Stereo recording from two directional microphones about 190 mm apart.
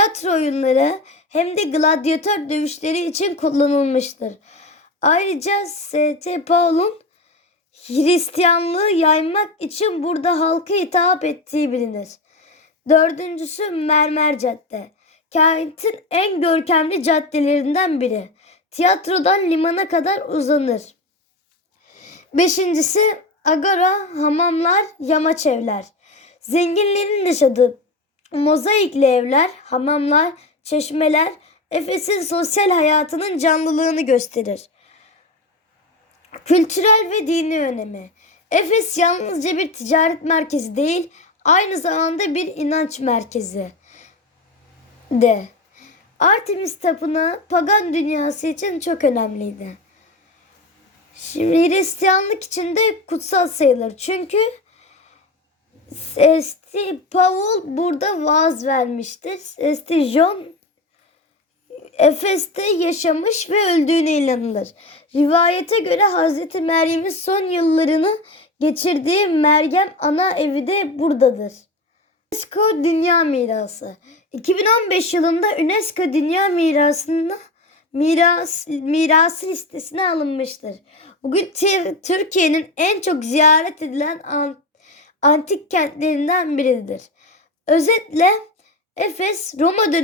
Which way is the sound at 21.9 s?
40° left (ahead or behind).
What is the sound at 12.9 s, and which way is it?
A woman's voice, 35° left (ahead or behind).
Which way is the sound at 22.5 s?
40° left (ahead or behind).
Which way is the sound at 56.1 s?
35° left (ahead or behind).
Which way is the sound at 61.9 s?
35° left (ahead or behind).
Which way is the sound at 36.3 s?
35° left (ahead or behind).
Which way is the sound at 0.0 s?
35° left (ahead or behind).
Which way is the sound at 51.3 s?
35° left (ahead or behind).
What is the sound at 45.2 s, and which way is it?
A woman's voice, 40° left (ahead or behind).